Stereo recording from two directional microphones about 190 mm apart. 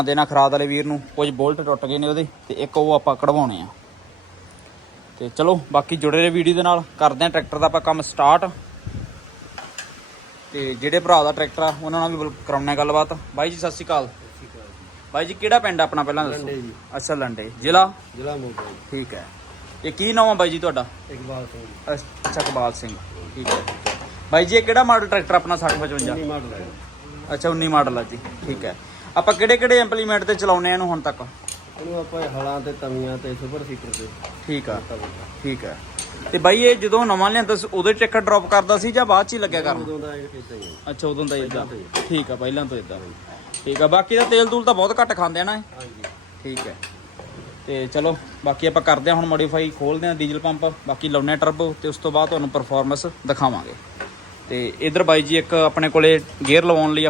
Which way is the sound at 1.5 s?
35° right (ahead or behind).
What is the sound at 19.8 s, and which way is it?
A man's voice, 15° left (ahead or behind).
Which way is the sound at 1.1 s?
Centre (ahead or behind).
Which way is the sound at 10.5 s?
15° left (ahead or behind).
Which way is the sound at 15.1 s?
10° left (ahead or behind).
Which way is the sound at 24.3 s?
20° left (ahead or behind).